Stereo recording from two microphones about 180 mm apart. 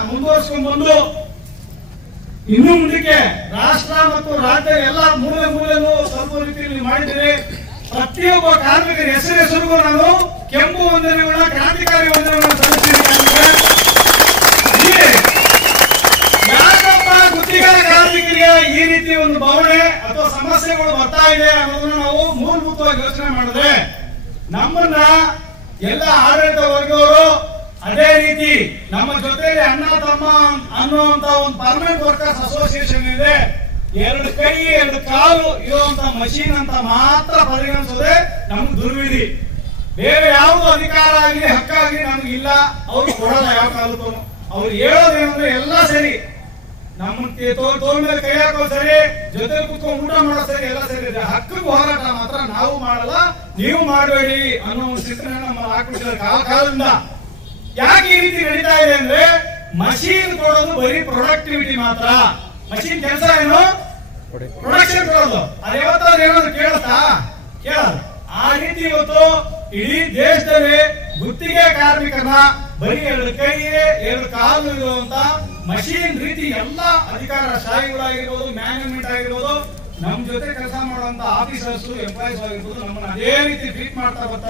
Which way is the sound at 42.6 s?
65° right (ahead or behind).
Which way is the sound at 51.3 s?
65° right (ahead or behind).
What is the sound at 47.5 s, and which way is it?
A man's voice, 65° right (ahead or behind).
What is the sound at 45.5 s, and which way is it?
A man's voice, 60° right (ahead or behind).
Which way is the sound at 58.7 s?
65° right (ahead or behind).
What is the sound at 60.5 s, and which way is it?
A man's voice, 65° right (ahead or behind).